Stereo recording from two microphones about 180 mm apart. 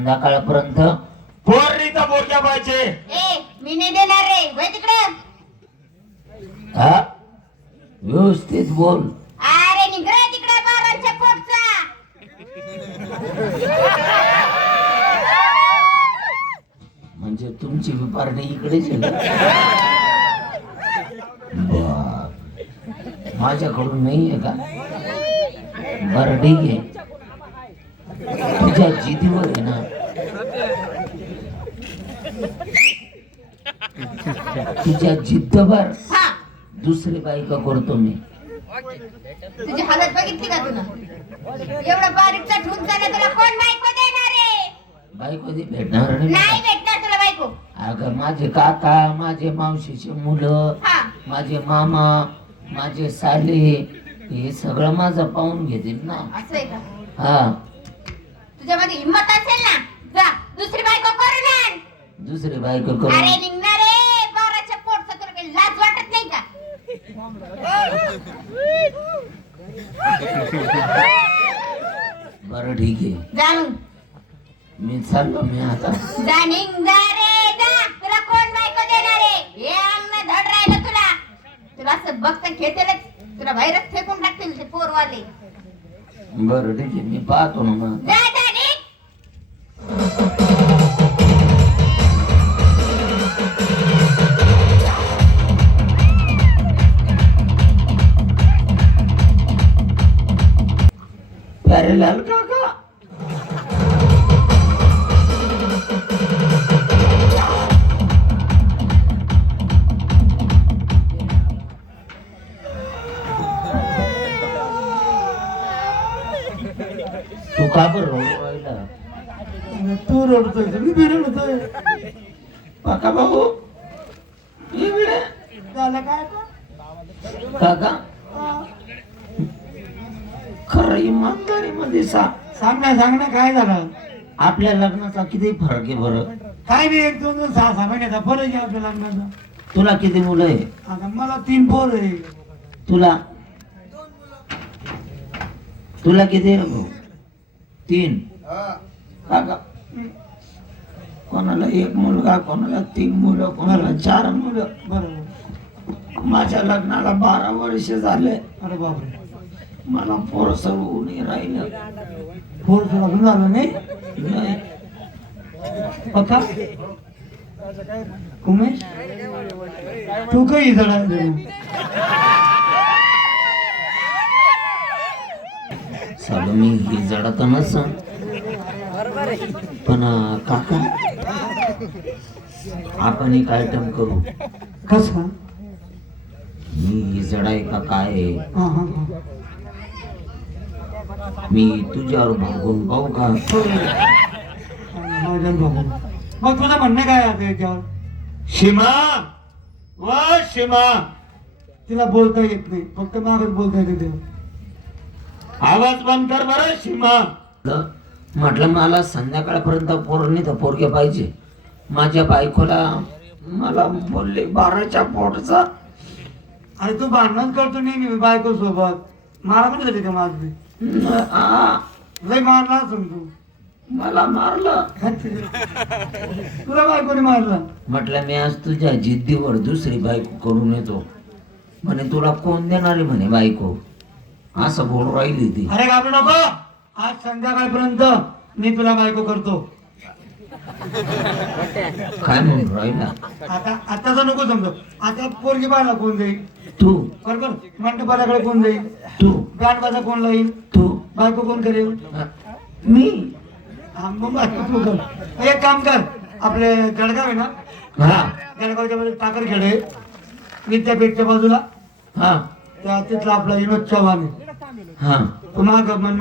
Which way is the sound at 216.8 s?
60° right (ahead or behind).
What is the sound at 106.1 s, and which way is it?
Music, 65° right (ahead or behind).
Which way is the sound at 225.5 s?
20° left (ahead or behind).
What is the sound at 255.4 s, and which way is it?
A man's voice, 65° right (ahead or behind).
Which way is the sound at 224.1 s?
60° right (ahead or behind).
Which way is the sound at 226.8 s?
60° right (ahead or behind).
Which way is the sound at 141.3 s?
65° right (ahead or behind).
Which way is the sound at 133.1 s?
70° right (ahead or behind).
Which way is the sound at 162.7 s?
65° right (ahead or behind).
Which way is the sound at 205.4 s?
70° right (ahead or behind).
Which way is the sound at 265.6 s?
65° right (ahead or behind).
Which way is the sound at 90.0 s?
65° right (ahead or behind).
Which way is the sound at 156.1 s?
65° right (ahead or behind).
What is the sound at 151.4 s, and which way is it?
A man's voice, 65° right (ahead or behind).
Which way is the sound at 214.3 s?
65° right (ahead or behind).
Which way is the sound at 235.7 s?
60° right (ahead or behind).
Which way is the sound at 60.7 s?
65° right (ahead or behind).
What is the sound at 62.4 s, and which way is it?
Child singing, 65° right (ahead or behind).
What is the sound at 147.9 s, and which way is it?
A man's voice, 65° right (ahead or behind).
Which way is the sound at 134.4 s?
70° right (ahead or behind).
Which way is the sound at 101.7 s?
70° right (ahead or behind).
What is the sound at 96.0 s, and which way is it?
Music, 35° right (ahead or behind).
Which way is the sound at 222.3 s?
65° right (ahead or behind).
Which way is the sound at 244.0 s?
60° right (ahead or behind).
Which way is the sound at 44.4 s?
65° right (ahead or behind).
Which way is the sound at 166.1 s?
60° right (ahead or behind).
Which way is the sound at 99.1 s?
65° right (ahead or behind).